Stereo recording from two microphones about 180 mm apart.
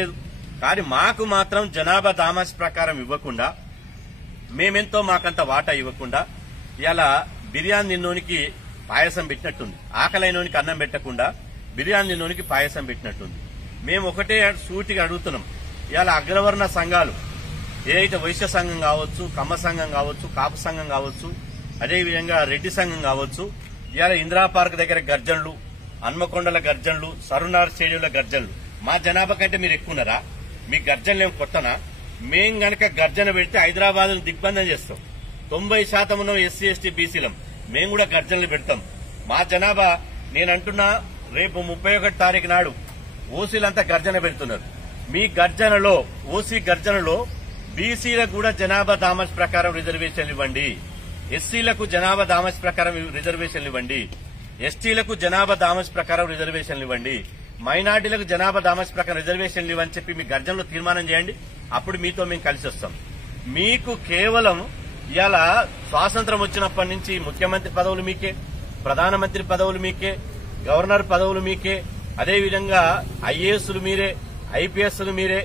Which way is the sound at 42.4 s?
25° right (ahead or behind).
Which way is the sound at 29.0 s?
75° right (ahead or behind).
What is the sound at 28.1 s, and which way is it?
A man's voice, 60° right (ahead or behind).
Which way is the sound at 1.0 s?
Centre (ahead or behind).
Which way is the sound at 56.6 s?
10° right (ahead or behind).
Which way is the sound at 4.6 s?
5° right (ahead or behind).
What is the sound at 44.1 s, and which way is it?
A man's voice, 20° right (ahead or behind).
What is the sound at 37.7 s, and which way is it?
Speech, 80° right.